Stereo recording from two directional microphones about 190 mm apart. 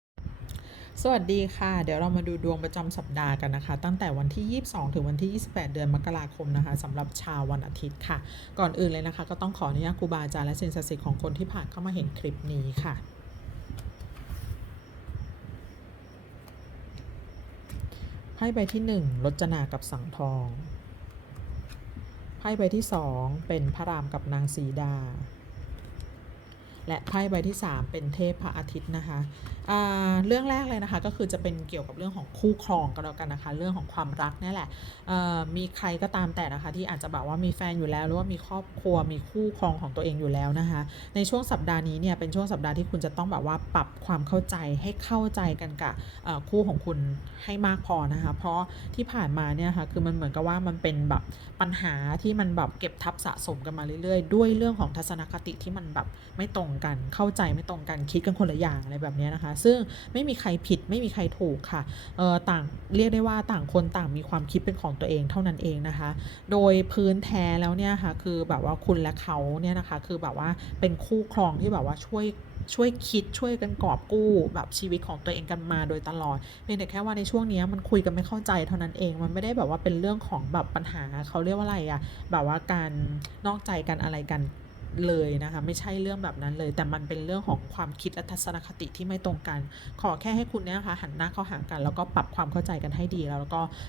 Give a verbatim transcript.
สวัสดีค่ะเดี๋ยวเรามาดูดวงประจำสัปดาห์กันนะคะตั้งแต่วันที่ยี่สิบสองถึงวันที่ยี่สิบแปดเดือนมกราคมนะคะสำหรับชาววันอาทิตย์ค่ะก่อนอื่นเลยนะคะก็ต้องขออนุญาตครูบาอาจารย์และสิ่งศักดิ์สิทธิ์ของคนที่ผ่านเข้ามาเห็นคลิปนี้ค่ะไพ่ใบที่หนึ่งรจนากับสังทองไพ่ใบที่สองเป็นพระรามกับนางสีดาและไพ่ใบที่สามเป็นเทพพระอาทิตย์นะคะเรื่องแรกเลยนะคะก็คือจะเป็นเกี่ยวกับเรื่องของคู่ครองกันแล้วกันนะคะเรื่องของความรักนี่แหละมีใครก็ตามแต่นะคะที่อาจจะแบบว่ามีแฟนอยู่แล้วหรือว่ามีครอบครัวมีคู่ครองของตัวเองอยู่แล้วนะคะในช่วงสัปดาห์นี้เนี่ยเป็นช่วงสัปดาห์ที่คุณจะต้องแบบว่าปรับความเข้าใจให้เข้าใจกันกับคู่ของคุณให้มากพอนะคะเพราะที่ผ่านมาเนี่ยค่ะคือมันเหมือนกับว่ามันเป็นแบบปัญหาที่มันแบบเก็บทับสะสมกันมาเรื่อยๆด้วยเรื่องของทัศนคติที่มันแบบไม่ตรงกันเข้าใจไม่ตรงกันคิดกันคนละอย่างอะไรแบบนี้นะคะซึ่งไม่มีใครผิดไม่มีใครถูกค่ะเอ่อต่างเรียกได้ว่าต่างคนต่างมีความคิดเป็นของตัวเองเท่านั้นเองนะคะโดยพื้นแท้แล้วเนี่ยค่ะคือแบบว่าคุณและเขาเนี่ยนะคะคือแบบว่าเป็นคู่ครองที่แบบว่าช่วยช่วยคิดช่วยกันกอบกู้แบบชีวิตของตัวเองกันมาโดยตลอดเพียงแต่แค่ว่าในช่วงนี้มันคุยกันไม่เข้าใจเท่านั้นเองมันไม่ได้แบบว่าเป็นเรื่องของแบบปัญหาเขาเรียกว่าอะไรอะแบบว่าการนอกใจกันอะไรกันเลยนะคะไม่ใช่เรื่องแบบนั้นเลยแต่มันเป็นเรื่องของความคิดและทัศนคติที่ไม่ตรงกันขอแค่ให้คุณเนี่ยค่ะหันหน้าเข้าหากันแล้วก็ปรับความเข้าใจกันให้ดีแล้วแล้วก็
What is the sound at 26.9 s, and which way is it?
Speech, 25° right (ahead or behind).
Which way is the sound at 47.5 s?
30° right (ahead or behind).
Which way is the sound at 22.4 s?
25° right (ahead or behind).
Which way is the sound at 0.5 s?
30° right (ahead or behind).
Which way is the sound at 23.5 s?
25° right (ahead or behind).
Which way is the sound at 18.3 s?
25° right (ahead or behind).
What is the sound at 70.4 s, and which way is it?
Speech, 30° right (ahead or behind).